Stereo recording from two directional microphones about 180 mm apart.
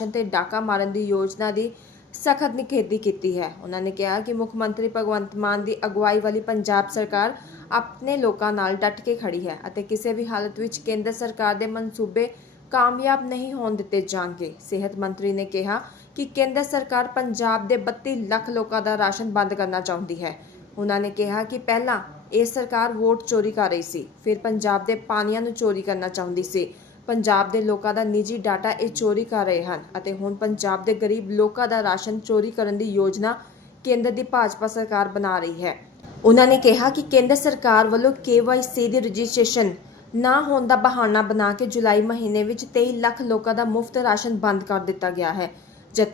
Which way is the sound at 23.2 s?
15° left (ahead or behind).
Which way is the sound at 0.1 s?
15° left (ahead or behind).